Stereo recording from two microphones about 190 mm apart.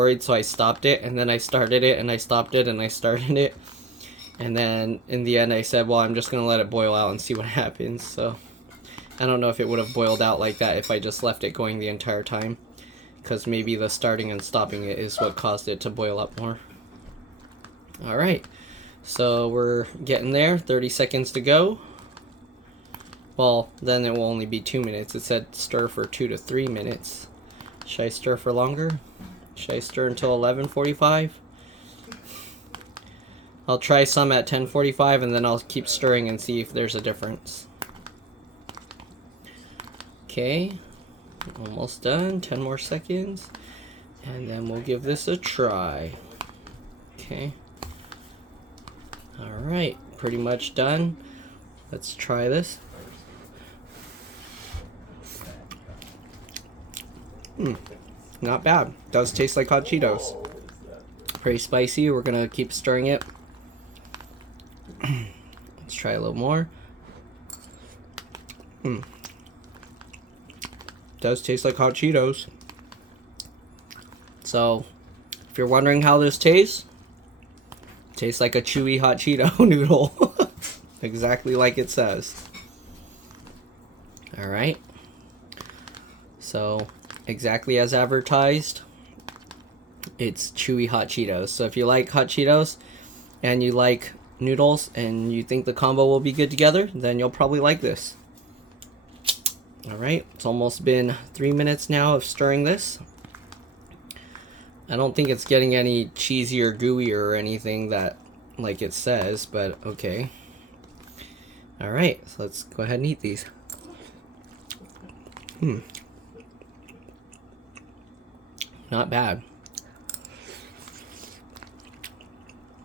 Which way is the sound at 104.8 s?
40° right (ahead or behind).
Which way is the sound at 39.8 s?
35° right (ahead or behind).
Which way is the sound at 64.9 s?
40° right (ahead or behind).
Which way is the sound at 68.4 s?
40° right (ahead or behind).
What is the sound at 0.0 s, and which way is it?
Speech, 35° right (ahead or behind).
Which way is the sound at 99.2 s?
35° right (ahead or behind).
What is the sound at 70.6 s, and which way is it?
Squish, 40° right (ahead or behind).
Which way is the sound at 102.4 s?
40° right (ahead or behind).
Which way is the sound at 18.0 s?
40° right (ahead or behind).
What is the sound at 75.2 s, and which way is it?
Speech, 40° right (ahead or behind).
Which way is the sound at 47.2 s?
35° right (ahead or behind).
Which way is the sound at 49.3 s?
35° right (ahead or behind).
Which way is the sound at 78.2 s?
35° right (ahead or behind).